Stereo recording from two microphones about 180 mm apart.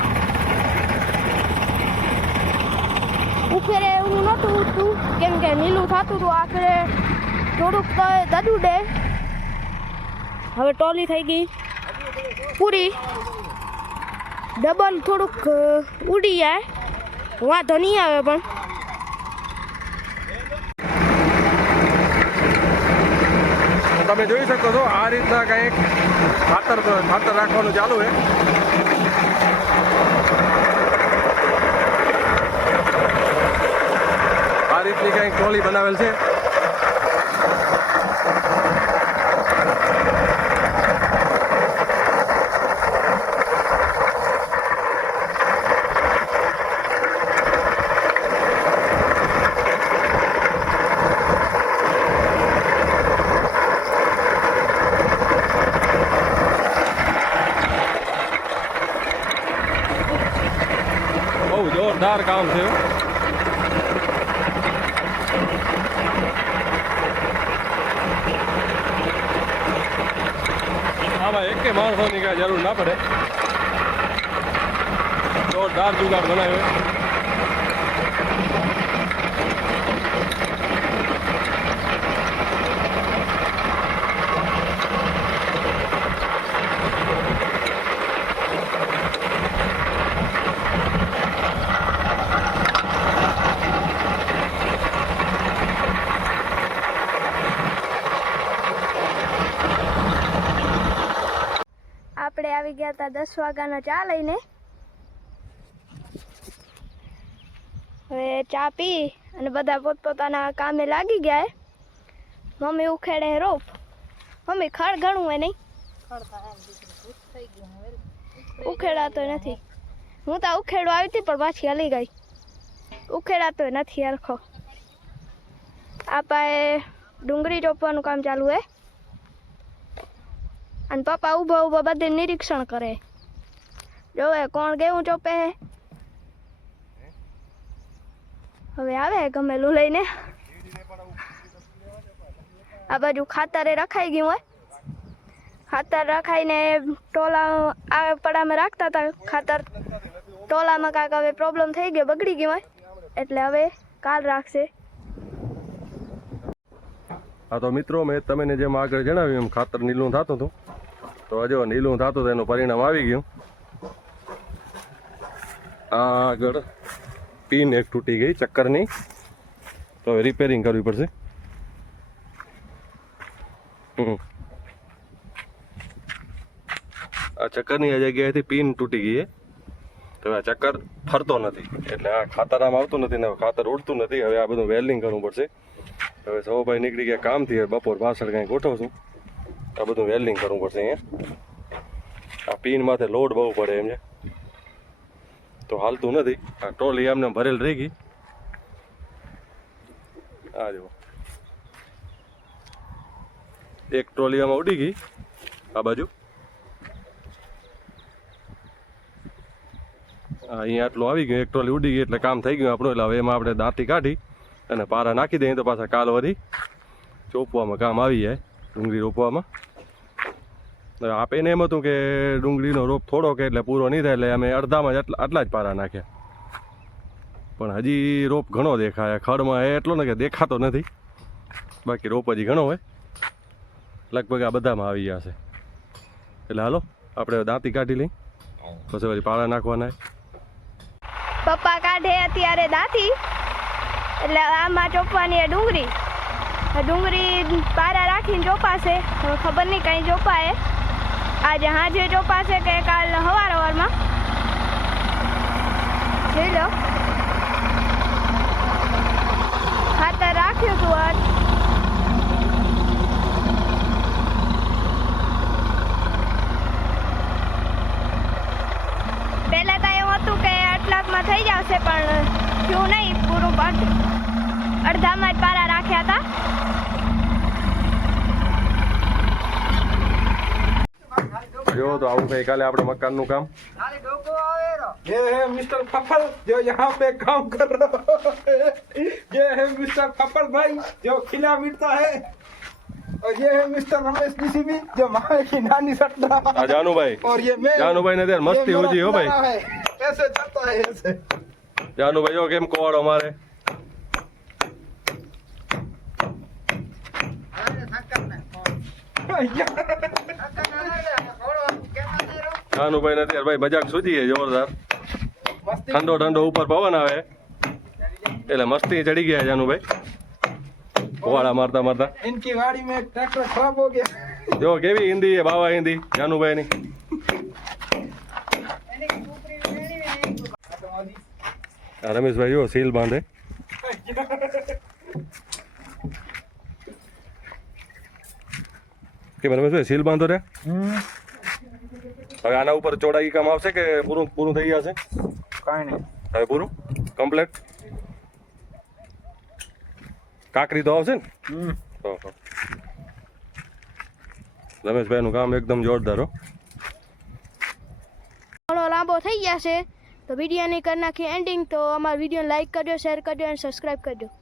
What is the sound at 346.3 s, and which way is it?
Speech, 10° right (ahead or behind).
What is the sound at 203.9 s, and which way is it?
Speech, 5° left (ahead or behind).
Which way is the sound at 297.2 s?
40° right (ahead or behind).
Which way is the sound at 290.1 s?
40° right (ahead or behind).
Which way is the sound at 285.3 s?
Centre (ahead or behind).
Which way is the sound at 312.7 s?
5° left (ahead or behind).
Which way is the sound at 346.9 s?
5° right (ahead or behind).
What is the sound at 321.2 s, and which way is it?
A man's voice, 5° left (ahead or behind).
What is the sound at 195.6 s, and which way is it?
Speech, 5° left (ahead or behind).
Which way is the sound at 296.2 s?
20° right (ahead or behind).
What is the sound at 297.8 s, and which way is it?
Speech, 5° left (ahead or behind).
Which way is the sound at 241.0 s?
5° right (ahead or behind).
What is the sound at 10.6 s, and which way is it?
Speech, 5° right (ahead or behind).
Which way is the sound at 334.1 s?
40° right (ahead or behind).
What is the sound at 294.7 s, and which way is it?
Speech, 10° right (ahead or behind).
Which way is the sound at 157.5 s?
15° left (ahead or behind).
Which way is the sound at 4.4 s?
25° right (ahead or behind).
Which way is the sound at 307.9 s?
75° left (ahead or behind).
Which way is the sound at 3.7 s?
10° right (ahead or behind).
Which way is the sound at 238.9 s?
Centre (ahead or behind).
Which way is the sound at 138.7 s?
Centre (ahead or behind).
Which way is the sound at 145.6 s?
5° right (ahead or behind).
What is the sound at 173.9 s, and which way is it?
Speech, 10° left (ahead or behind).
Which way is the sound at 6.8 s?
45° left (ahead or behind).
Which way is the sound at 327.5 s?
20° left (ahead or behind).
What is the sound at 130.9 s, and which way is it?
Speech, 5° left (ahead or behind).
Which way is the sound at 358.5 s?
Centre (ahead or behind).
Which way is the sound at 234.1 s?
5° left (ahead or behind).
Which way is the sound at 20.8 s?
60° left (ahead or behind).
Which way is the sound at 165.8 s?
20° left (ahead or behind).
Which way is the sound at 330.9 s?
45° right (ahead or behind).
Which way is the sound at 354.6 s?
5° right (ahead or behind).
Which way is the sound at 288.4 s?
40° right (ahead or behind).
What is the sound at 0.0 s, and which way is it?
Vehicle, 50° right (ahead or behind).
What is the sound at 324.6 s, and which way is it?
A man's voice, centre (ahead or behind).